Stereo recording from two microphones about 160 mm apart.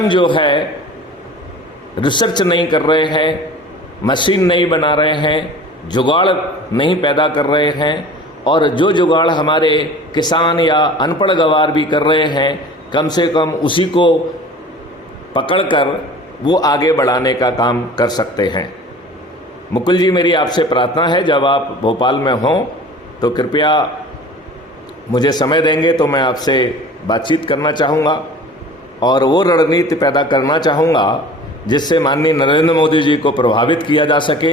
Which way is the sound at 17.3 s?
25° left (ahead or behind).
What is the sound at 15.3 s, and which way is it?
A man's voice, 35° left (ahead or behind).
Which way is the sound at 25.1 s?
25° left (ahead or behind).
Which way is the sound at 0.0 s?
30° left (ahead or behind).